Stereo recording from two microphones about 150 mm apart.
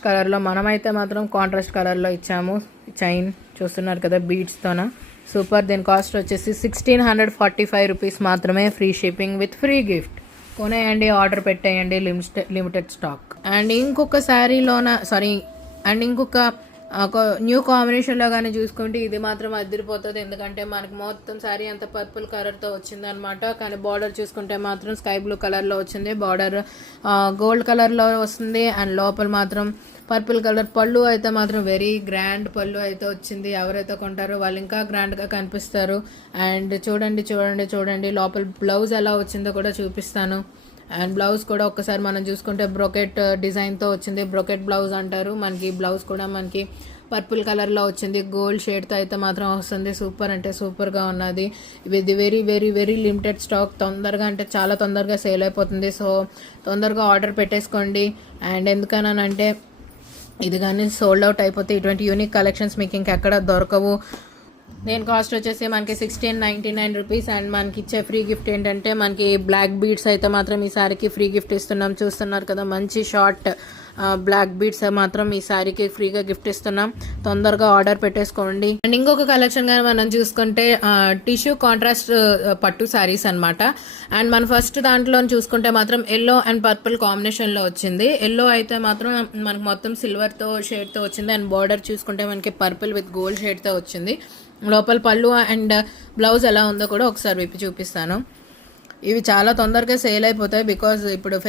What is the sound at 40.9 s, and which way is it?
Speech, 40° left (ahead or behind).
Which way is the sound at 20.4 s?
25° left (ahead or behind).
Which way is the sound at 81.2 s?
45° left (ahead or behind).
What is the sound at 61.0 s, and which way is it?
A woman's voice, 30° left (ahead or behind).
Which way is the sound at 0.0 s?
15° left (ahead or behind).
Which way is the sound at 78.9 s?
40° left (ahead or behind).